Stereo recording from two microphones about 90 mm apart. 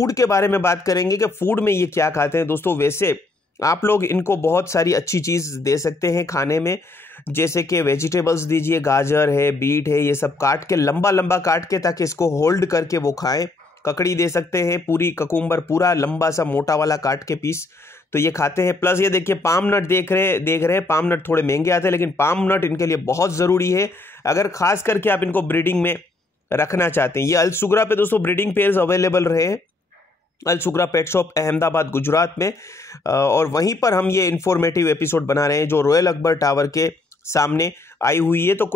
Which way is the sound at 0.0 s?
35° left (ahead or behind).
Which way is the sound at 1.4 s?
25° left (ahead or behind).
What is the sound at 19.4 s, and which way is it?
Speech, 35° left (ahead or behind).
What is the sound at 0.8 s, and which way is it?
Speech, 40° left (ahead or behind).